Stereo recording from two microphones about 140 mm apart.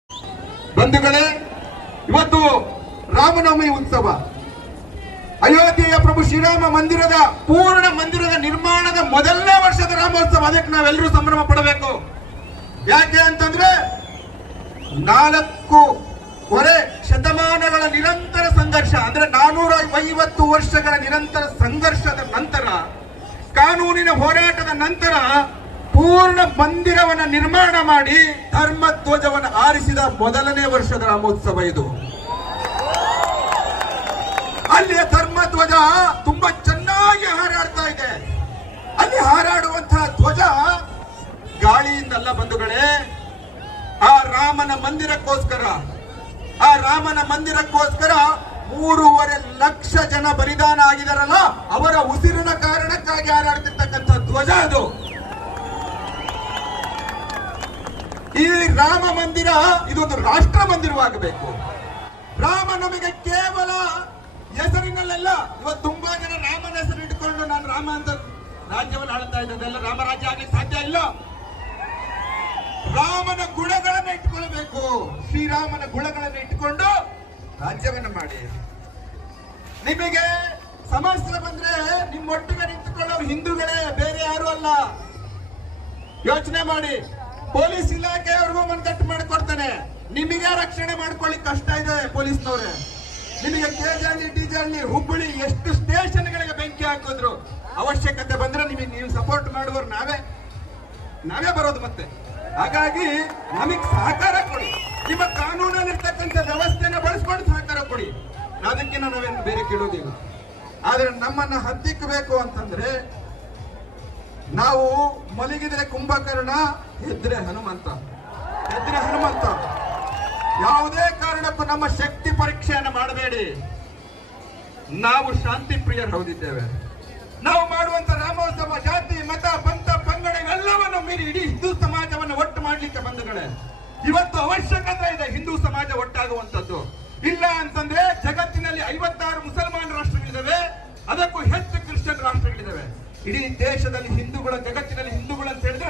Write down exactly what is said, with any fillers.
ಬಂಧುಗಳೇ, ಇವತ್ತು ರಾಮನವಮಿ ಉತ್ಸವ, ಅಯೋಧ್ಯೆಯ ಪ್ರಭು ಶ್ರೀರಾಮ ಮಂದಿರದ ಪೂರ್ಣ ಮಂದಿರದ ನಿರ್ಮಾಣದ ಮೊದಲನೇ ವರ್ಷದ ರಾಮೋತ್ಸವ. ಅದಕ್ಕೆ ನಾವೆಲ್ಲರೂ ಸಂಭ್ರಮ ಪಡಬೇಕು. ಯಾಕೆ ಅಂತಂದ್ರೆ ನಾಲ್ಕೂವರೆ ಶತಮಾನಗಳ ನಿರಂತರ ಸಂಘರ್ಷ, ಅಂದ್ರೆ ನಾನೂರ ಐವತ್ತು ವರ್ಷಗಳ ನಿರಂತರ ಸಂಘರ್ಷದ ನಂತರ, ಕಾನೂನಿನ ಹೋರಾಟದ ನಂತರ ಪೂರ್ಣ ಮಂದಿರವನ್ನ ನಿರ್ಮಾಣ ಮಾಡಿ ಧರ್ಮ ಧ್ವಜವನ್ನು ಆರಿಸಿದ ಮೊದಲನೇ ವರ್ಷದ ರಾಮೋತ್ಸವ ಇದು. ಅಲ್ಲಿಯ ಧರ್ಮ ಧ್ವಜ ತುಂಬಾ ಚೆನ್ನಾಗಿ ಹಾರಾಡ್ತಾ ಇದೆ. ಅಲ್ಲಿ ಹಾರಾಡುವಂತಹ ಧ್ವಜ ಗಾಳಿಯಿಂದಲ್ಲ ಬಂಧುಗಳೇ, ಆ ರಾಮನ ಮಂದಿರಕ್ಕೋಸ್ಕರ ಆ ರಾಮನ ಮಂದಿರಕ್ಕೋಸ್ಕರ ಮೂರುವರೆ ಲಕ್ಷ ಜನ ಬಲಿದಾನ ಆಗಿದಾರಲ್ಲ, ಅವರ ಉಸಿರಿನ ಕಾರಣಕ್ಕಾಗಿ ಹಾರಾಡ್ತಿರ್ತಕ್ಕಂಥ ಧ್ವಜ ಅದು. ಈ ರಾಮ ಮಂದಿರ ಇದೊಂದು ರಾಷ್ಟ್ರ ಮಂದಿರವಾಗಬೇಕು. ರಾಮ ನಮಗೆ ಕೇವಲ ಹೆಸರಿನಲ್ಲೆಲ್ಲ, ಇವತ್ತು ತುಂಬಾ ಜನ ರಾಮನ ಹೆಸರು ಇಟ್ಕೊಂಡು ನಾನು ರಾಮ ಅಂತ ರಾಜ್ಯವನ್ನು ಆಳ್ತಾ ಇದ್ದದೆಲ್ಲ ರಾಮರಾಜ್ಯ ಆಗ್ಲಿಕ್ಕೆ ಸಾಧ್ಯ ಇಲ್ಲ. ರಾಮನ ಗುಣಗಳನ್ನ ಇಟ್ಕೊಳ್ಬೇಕು. ಶ್ರೀರಾಮನ ಗುಣಗಳನ್ನ ಇಟ್ಕೊಂಡು ರಾಜ್ಯವನ್ನ ಮಾಡಿ. ನಿಮಗೆ ಸಮಸ್ಯೆ ಬಂದ್ರೆ ನಿಮ್ಮೊಟ್ಟಿಗೆ ನಿಂತುಕೊಳ್ಳೋರು ಹಿಂದೂಗಳೇ, ಬೇರೆ ಯಾರು ಅಲ್ಲ. ಯೋಚನೆ ಮಾಡಿ, ಪೊಲೀಸ್ ಇಲಾಖೆಯವ್ರಿಗೂ ಮನದಟ್ಟು ಮಾಡಿಕೊಡ್ತಾನೆ. ನಿಮಗೆ ರಕ್ಷಣೆ ಮಾಡ್ಕೊಳ್ಳಿಕ್ ಕಷ್ಟ ಇದೆ ಪೊಲೀಸ್ನವ್ರೆ. ನಿಮಗೆ ಕೆಜಿ ಡಿಜಿ ಹುಬ್ಬಳ್ಳಿ ಎಷ್ಟು ಸ್ಟೇಷನ್ಗಳಿಗೆ ಬೆಂಕಿ ಹಾಕಿದ್ರು, ಅವಶ್ಯಕತೆ ಬಂದ್ರೆ ನಿಮಗೆ ನೀವು ಸಪೋರ್ಟ್ ಮಾಡುವವರು ನಾವೇ ನಾವೇ ಬರೋದು. ಮತ್ತೆ ಹಾಗಾಗಿ ನಮಗ್ ಸಹಕಾರ ಕೊಡಿ. ನಿಮ್ಮ ಕಾನೂನಲ್ಲಿರ್ತಕ್ಕಂಥ ವ್ಯವಸ್ಥೆನ ಬಳಸ್ಕೊಂಡು ಸಹಕಾರ ಕೊಡಿ. ಅದಕ್ಕಿಂತ ನಾವೇನು ಬೇರೆ ಕೇಳೋದಿಲ್ಲ. ಆದ್ರೆ ನಮ್ಮನ್ನ ಹತ್ತಿಕ್ಕಬೇಕು ಅಂತಂದ್ರೆ ನಾವು ಮಲಗಿದ್ರೆ ಕುಂಭಕರ್ಣ, ಎದ್ರೆ ಹನುಮಂತ. ಎದ್ರೆ ಹನುಮಂತ ಯಾವುದೇ ಕಾರಣಕ್ಕೂ ನಮ್ಮ ಶಕ್ತಿ ಪರೀಕ್ಷೆಯನ್ನು ಮಾಡಬೇಡಿ. ನಾವು ಶಾಂತಿ ಪ್ರಿಯರು ಹೌದಿದ್ದೇವೆ. ನಾವು ಮಾಡುವಂತ ರಾಮೋತ್ಸವ ಜಾತಿ ಮತ ಪಂಥ ಪಂಗಡ ಎಲ್ಲವನ್ನು ಮೀರಿ ಇಡೀ ಹಿಂದೂ ಸಮಾಜವನ್ನು ಒಟ್ಟು ಮಾಡ್ಲಿಕ್ಕೆ ಬಂಧುಗಳೇ ಇವತ್ತು ಅವಶ್ಯಕತೆ ಇದೆ. ಹಿಂದೂ ಸಮಾಜ ಒಟ್ಟಾಗುವಂತದ್ದು. ಇಲ್ಲ ಅಂತಂದ್ರೆ ಜಗತ್ತಿನಲ್ಲಿ ಐವತ್ತಾರು ಮುಸಲ್ಮಾನ ರಾಷ್ಟ್ರಗಳಿದ್ದಾವೆ, ಅದಕ್ಕೂ ಹೆಚ್ಚು ಕ್ರಿಶ್ಚಿಯನ್ ರಾಷ್ಟ್ರಗಳಿದ್ದಾವೆ. ಇಡೀ ದೇಶದಲ್ಲಿ ಹಿಂದೂಗಳ, ಜಗತ್ತಿನಲ್ಲಿ ಹಿಂದೂಗಳು ಅಂತ ಹೇಳಿದ್ರೆ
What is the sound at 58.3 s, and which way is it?
Speech, 20° left (ahead or behind).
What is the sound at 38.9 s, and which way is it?
Speech, 20° left (ahead or behind).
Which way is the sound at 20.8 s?
20° left (ahead or behind).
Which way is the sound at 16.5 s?
25° left (ahead or behind).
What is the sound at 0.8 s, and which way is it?
A man's voice, 25° left (ahead or behind).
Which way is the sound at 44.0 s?
20° left (ahead or behind).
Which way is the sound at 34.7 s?
15° left (ahead or behind).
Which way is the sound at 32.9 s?
10° right (ahead or behind).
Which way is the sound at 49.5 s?
20° left (ahead or behind).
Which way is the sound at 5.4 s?
25° left (ahead or behind).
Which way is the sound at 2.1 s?
15° left (ahead or behind).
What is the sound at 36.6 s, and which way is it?
Music, 25° left (ahead or behind).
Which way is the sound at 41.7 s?
20° left (ahead or behind).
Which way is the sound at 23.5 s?
15° left (ahead or behind).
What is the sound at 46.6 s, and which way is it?
Speech, 20° left (ahead or behind).